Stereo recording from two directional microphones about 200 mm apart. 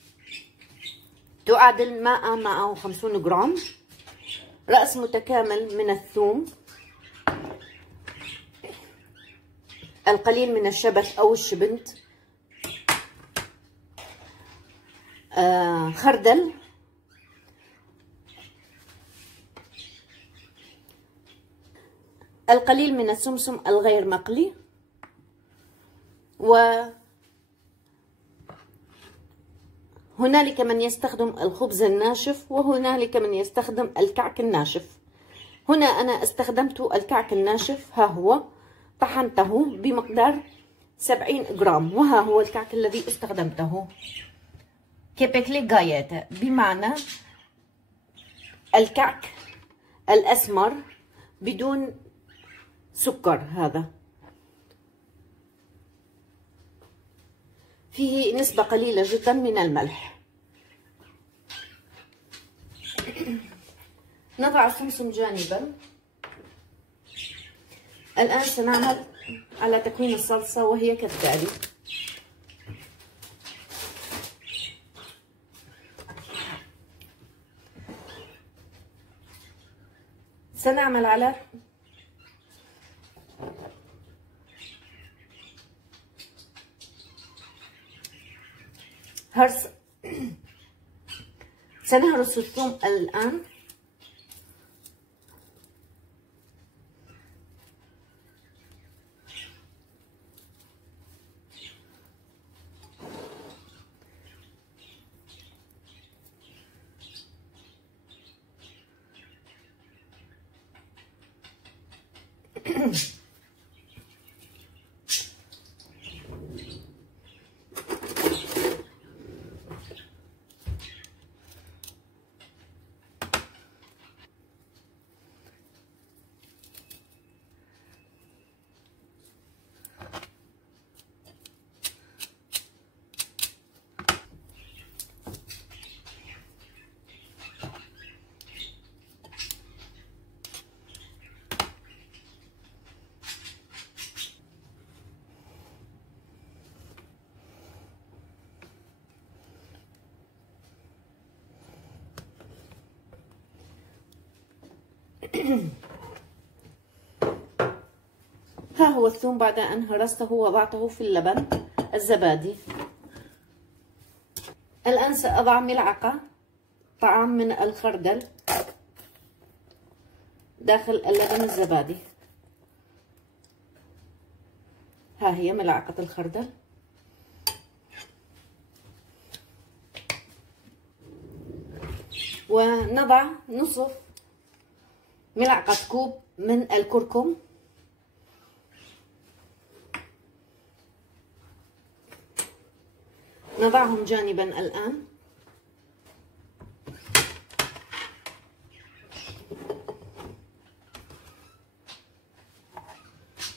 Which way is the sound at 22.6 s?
20° right (ahead or behind).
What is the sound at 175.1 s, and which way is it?
A woman's voice, 40° right (ahead or behind).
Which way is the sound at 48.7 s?
5° right (ahead or behind).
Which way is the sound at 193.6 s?
40° right (ahead or behind).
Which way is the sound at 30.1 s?
10° right (ahead or behind).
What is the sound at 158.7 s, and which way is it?
A woman's voice, 35° right (ahead or behind).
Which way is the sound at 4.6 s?
25° right (ahead or behind).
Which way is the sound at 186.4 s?
40° right (ahead or behind).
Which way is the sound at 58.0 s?
20° right (ahead or behind).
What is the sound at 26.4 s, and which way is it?
A woman's voice, 20° right (ahead or behind).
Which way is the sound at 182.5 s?
40° right (ahead or behind).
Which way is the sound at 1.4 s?
10° right (ahead or behind).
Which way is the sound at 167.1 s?
40° right (ahead or behind).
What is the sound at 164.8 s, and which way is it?
A woman's voice, 40° right (ahead or behind).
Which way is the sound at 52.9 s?
10° right (ahead or behind).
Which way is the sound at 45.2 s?
Centre (ahead or behind).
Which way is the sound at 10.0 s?
15° right (ahead or behind).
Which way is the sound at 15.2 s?
20° right (ahead or behind).